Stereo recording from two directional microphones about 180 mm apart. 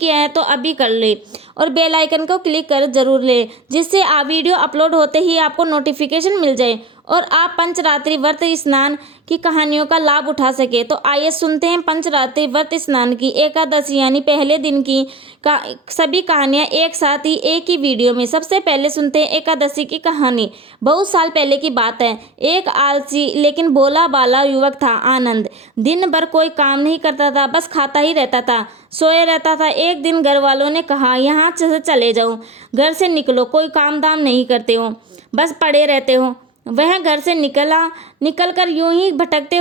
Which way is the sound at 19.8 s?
35° right (ahead or behind).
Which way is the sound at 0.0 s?
35° right (ahead or behind).